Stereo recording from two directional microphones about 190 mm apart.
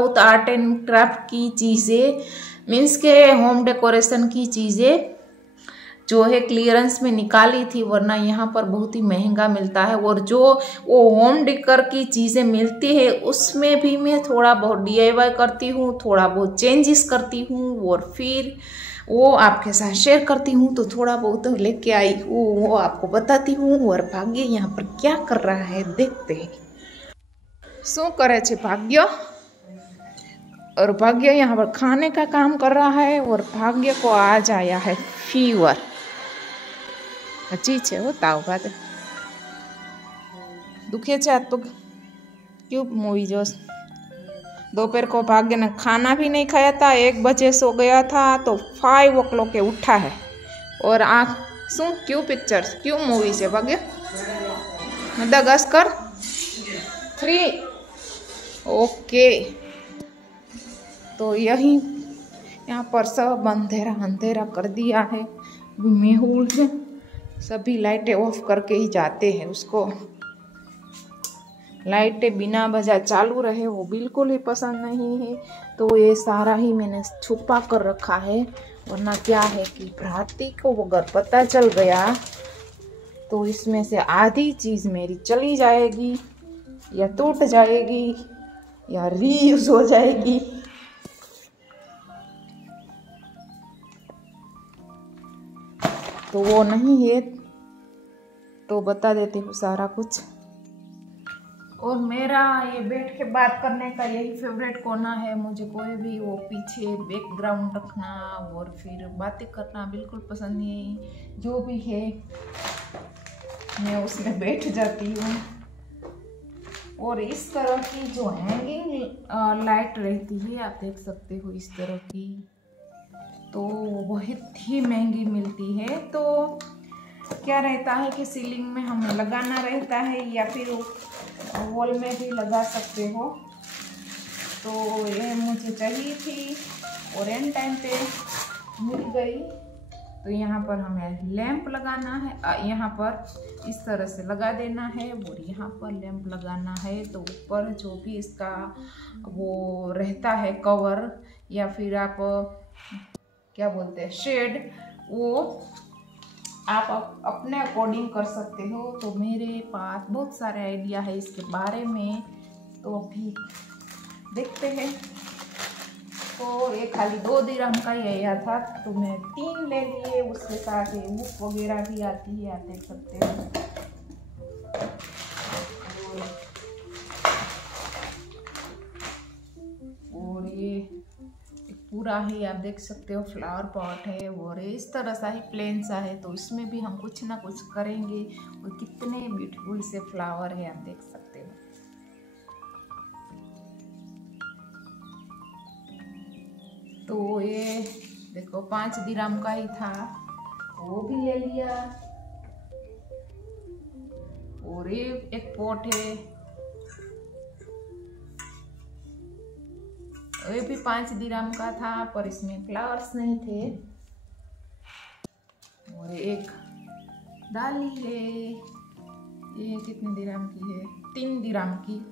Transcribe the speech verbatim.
बहुत art and craft की चीज़ें मीन्स के होम डेकोरेशन की चीज़ें जो है क्लियरेंस में निकाली थी, वरना यहाँ पर बहुत ही महंगा मिलता है। और जो वो होम डेकोर की चीज़ें मिलती है उसमें भी मैं थोड़ा बहुत डी आई वाई करती हूँ, थोड़ा बहुत चेंजेस करती हूँ और फिर वो आपके साथ शेयर करती हूँ। तो थोड़ा बहुत लेके आई हूँ वो आपको बताती हूँ। और भाग्य यहाँ पर क्या कर रहा है देखते हैं। शू करे छे भाग्य? और भाग्य यहाँ पर खाने का काम कर रहा है। और भाग्य को आज आया है फीवर। अच्छी है वो ताव बात दुखे छे आज तो क्यों मूवी जो दोपहर को भाग्य ने खाना भी नहीं खाया था, एक बजे सो गया था तो फाइव ओ क्लॉक के उठा है। और आँख शू क्यों पिक्चर क्यों मूवी से भाग्य मदागास्कर थ्री ओके। तो यही यहाँ पर सब अंधेरा अंधेरा कर दिया है। मेहुल से सभी लाइटें ऑफ करके ही जाते हैं, उसको लाइटें बिना वजह चालू रहे वो बिल्कुल ही पसंद नहीं है। तो ये सारा ही मैंने छुपा कर रखा है, वरना क्या है कि भ्राती को अगर पता चल गया तो इसमें से आधी चीज़ मेरी चली जाएगी या टूट जाएगी या रीयूज हो जाएगी। तो वो नहीं है, तो बता देती हूँ सारा कुछ। और मेरा ये बैठ के बात करने का यही फेवरेट कोना है। मुझे कोई भी वो पीछे बैकग्राउंड रखना और फिर बातें करना बिल्कुल पसंद नहीं। जो भी है मैं उसमें बैठ जाती हूँ। और इस तरह की जो हैंगिंग लाइट रहती है आप देख सकते हो इस तरह की, तो बहुत ही महंगी मिलती है। तो क्या रहता है कि सीलिंग में हमें लगाना रहता है या फिर वॉल में भी लगा सकते हो। तो ये मुझे चाहिए थी और एंड टाइम पे मिल गई। तो यहाँ पर हमें लैंप लगाना है, यहाँ पर इस तरह से लगा देना है और यहाँ पर लैंप लगाना है। तो ऊपर जो भी इसका वो रहता है कवर या फिर आप क्या बोलते हैं शेड, वो आप अपने अकॉर्डिंग कर सकते हो। तो मेरे पास बहुत सारे आइडिया है इसके बारे में, तो अभी देखते हैं। तो ये खाली दो दिरहम का ही आया था तो मैं तीन ले लिए, उसके साथ ये बुक वगैरह भी आती है आप देख सकते हो। और ये पूरा ही आप देख सकते हो फ्लावर पॉट है और इस तरह सा ही प्लेन सा है। तो इसमें भी हम कुछ ना कुछ करेंगे। और कितने ब्यूटीफुल से फ्लावर है आप देख सकते हो। तो ये देखो पाँच दिरहम का ही था, वो भी ले लिया। और ये एक पॉट है, ये भी पाँच दिरहम का था पर इसमें फ्लावर्स नहीं थे। और एक डाली है, ये कितने दिरहम की है? तीन दिरहम की।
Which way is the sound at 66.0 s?
40° left (ahead or behind).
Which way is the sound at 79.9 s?
15° right (ahead or behind).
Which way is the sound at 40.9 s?
Centre (ahead or behind).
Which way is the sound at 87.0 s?
15° right (ahead or behind).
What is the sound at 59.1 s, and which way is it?
A woman's voice, centre (ahead or behind).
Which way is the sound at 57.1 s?
10° left (ahead or behind).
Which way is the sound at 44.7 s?
5° right (ahead or behind).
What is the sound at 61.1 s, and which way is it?
A woman's voice, centre (ahead or behind).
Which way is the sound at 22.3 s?
5° right (ahead or behind).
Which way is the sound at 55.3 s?
Centre (ahead or behind).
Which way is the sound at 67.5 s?
5° right (ahead or behind).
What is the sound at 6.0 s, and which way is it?
A woman's voice, centre (ahead or behind).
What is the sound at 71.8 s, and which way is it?
A woman's voice, 5° right (ahead or behind).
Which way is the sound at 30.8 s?
Centre (ahead or behind).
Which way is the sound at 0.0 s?
5° right (ahead or behind).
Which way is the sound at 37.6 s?
Centre (ahead or behind).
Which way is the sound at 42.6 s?
5° left (ahead or behind).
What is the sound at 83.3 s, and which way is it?
A woman's voice, 10° right (ahead or behind).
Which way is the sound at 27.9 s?
Centre (ahead or behind).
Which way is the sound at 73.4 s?
15° right (ahead or behind).